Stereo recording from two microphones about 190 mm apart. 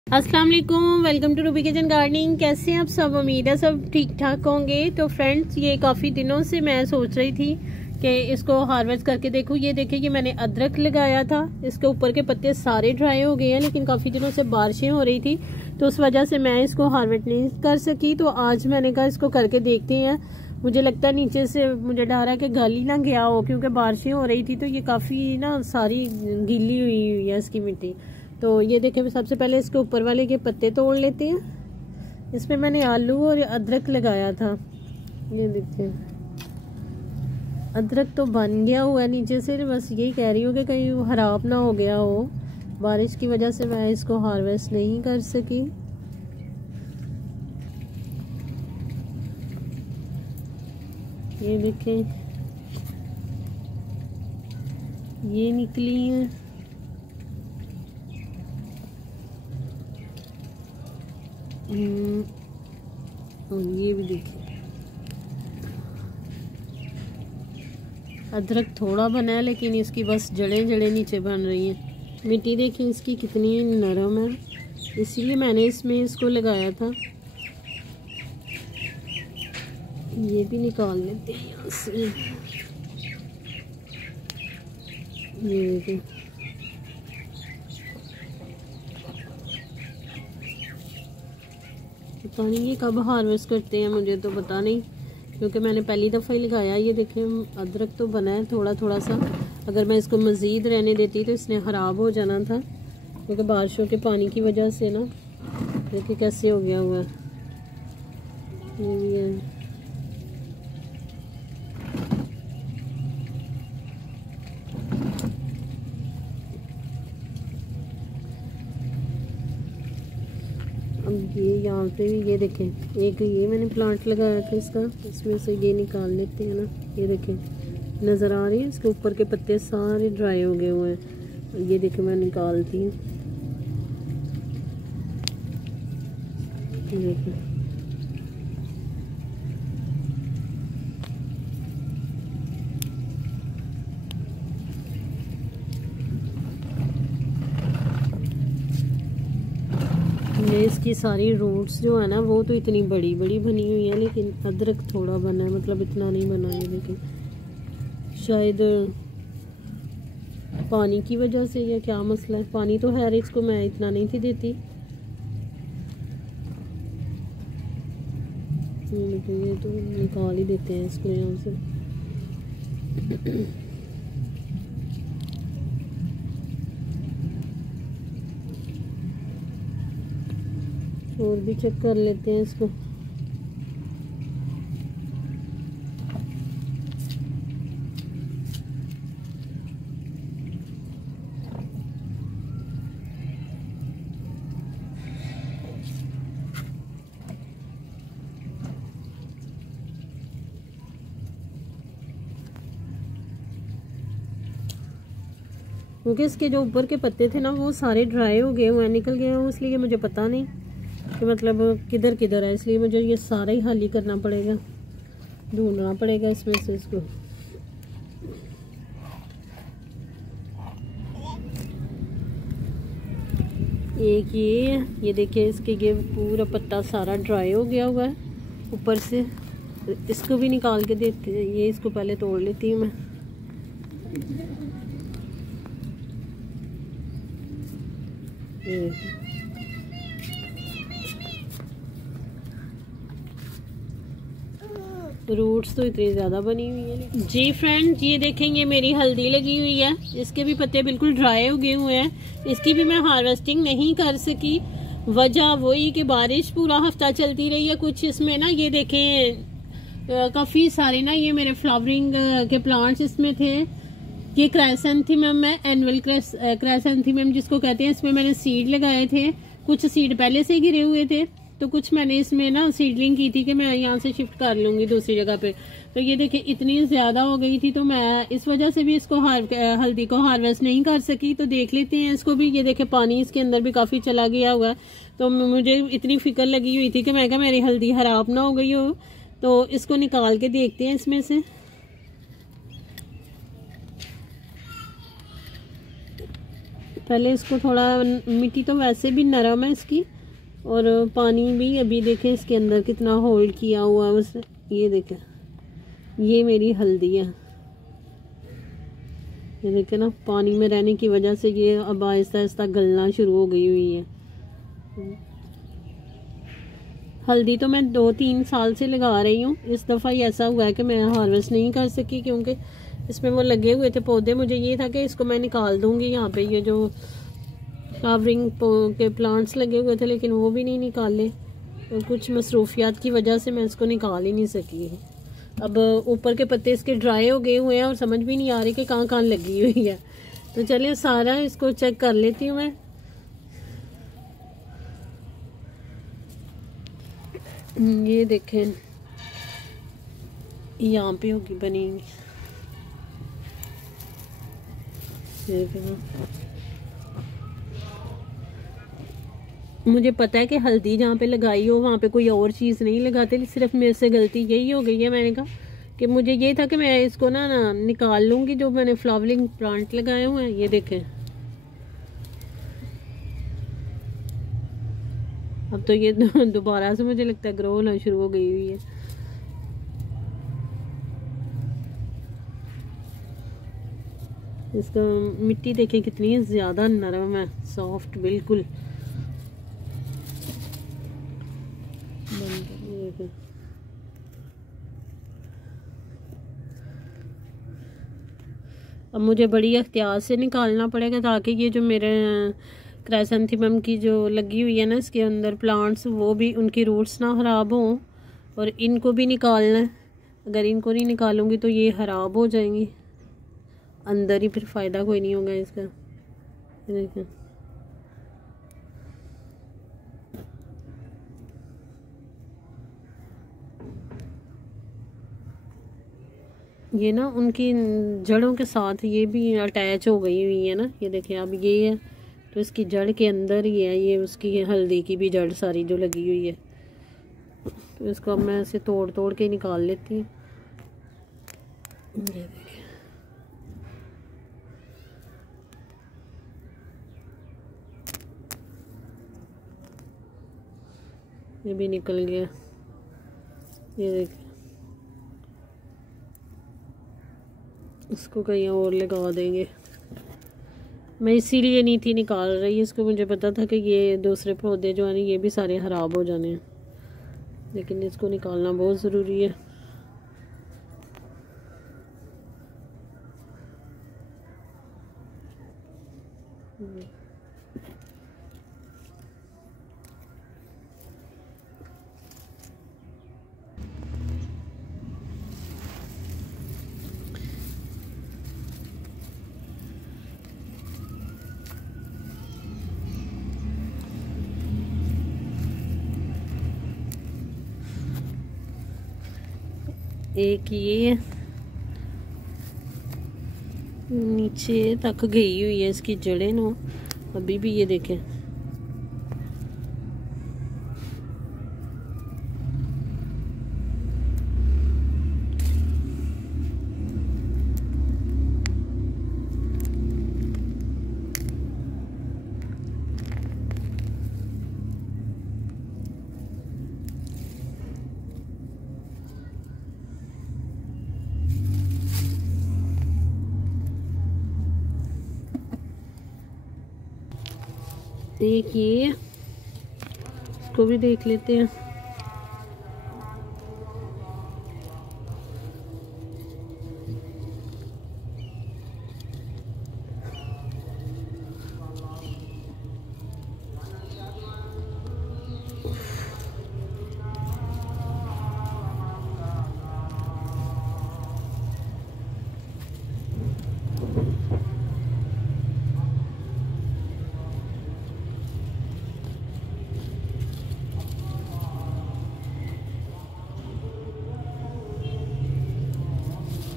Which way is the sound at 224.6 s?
5° left (ahead or behind).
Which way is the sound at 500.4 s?
5° right (ahead or behind).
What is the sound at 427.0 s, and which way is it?
Speech, centre (ahead or behind).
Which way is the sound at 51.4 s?
25° left (ahead or behind).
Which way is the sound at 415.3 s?
Centre (ahead or behind).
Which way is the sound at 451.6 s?
5° right (ahead or behind).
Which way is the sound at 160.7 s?
25° left (ahead or behind).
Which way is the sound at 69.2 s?
20° left (ahead or behind).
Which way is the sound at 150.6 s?
10° left (ahead or behind).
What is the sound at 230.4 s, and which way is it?
Speech, 5° left (ahead or behind).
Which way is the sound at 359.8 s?
50° left (ahead or behind).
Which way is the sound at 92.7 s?
20° left (ahead or behind).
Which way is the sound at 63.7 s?
20° left (ahead or behind).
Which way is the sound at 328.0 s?
20° left (ahead or behind).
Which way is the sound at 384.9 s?
45° left (ahead or behind).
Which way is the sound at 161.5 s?
25° left (ahead or behind).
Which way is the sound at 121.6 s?
15° left (ahead or behind).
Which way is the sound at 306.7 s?
20° left (ahead or behind).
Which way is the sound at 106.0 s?
20° left (ahead or behind).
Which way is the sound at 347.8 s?
50° left (ahead or behind).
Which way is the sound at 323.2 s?
20° left (ahead or behind).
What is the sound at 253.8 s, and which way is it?
A woman's voice, 30° left (ahead or behind).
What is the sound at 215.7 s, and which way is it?
Speech, 25° left (ahead or behind).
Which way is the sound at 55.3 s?
25° left (ahead or behind).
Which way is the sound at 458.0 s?
5° right (ahead or behind).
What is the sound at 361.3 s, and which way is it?
A woman's voice, 35° left (ahead or behind).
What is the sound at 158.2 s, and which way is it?
A woman's voice, 30° left (ahead or behind).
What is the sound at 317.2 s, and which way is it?
Speech, 20° left (ahead or behind).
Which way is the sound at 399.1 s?
5° right (ahead or behind).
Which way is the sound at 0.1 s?
5° left (ahead or behind).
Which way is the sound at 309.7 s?
20° left (ahead or behind).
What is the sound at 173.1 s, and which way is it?
A woman's voice, 25° left (ahead or behind).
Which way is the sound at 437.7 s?
10° right (ahead or behind).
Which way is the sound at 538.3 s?
40° left (ahead or behind).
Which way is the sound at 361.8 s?
45° left (ahead or behind).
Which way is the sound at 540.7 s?
50° left (ahead or behind).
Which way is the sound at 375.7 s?
50° left (ahead or behind).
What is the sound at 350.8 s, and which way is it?
A woman's voice, 35° left (ahead or behind).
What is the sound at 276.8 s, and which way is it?
Speech, 35° left (ahead or behind).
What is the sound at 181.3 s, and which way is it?
A woman's voice, 25° left (ahead or behind).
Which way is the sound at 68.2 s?
20° left (ahead or behind).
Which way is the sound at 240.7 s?
30° left (ahead or behind).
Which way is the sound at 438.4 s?
5° right (ahead or behind).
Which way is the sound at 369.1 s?
55° left (ahead or behind).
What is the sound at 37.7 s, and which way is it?
Speech, 15° left (ahead or behind).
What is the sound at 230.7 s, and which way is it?
Speech, 5° left (ahead or behind).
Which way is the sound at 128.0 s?
15° left (ahead or behind).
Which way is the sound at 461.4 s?
Centre (ahead or behind).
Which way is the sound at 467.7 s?
5° right (ahead or behind).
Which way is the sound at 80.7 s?
25° left (ahead or behind).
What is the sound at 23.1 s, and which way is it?
Speech, 10° left (ahead or behind).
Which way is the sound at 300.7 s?
20° left (ahead or behind).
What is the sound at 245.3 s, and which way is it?
Speech, 5° left (ahead or behind).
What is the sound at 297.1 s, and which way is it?
Speech, 25° left (ahead or behind).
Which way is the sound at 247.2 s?
30° left (ahead or behind).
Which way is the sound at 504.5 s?
Centre (ahead or behind).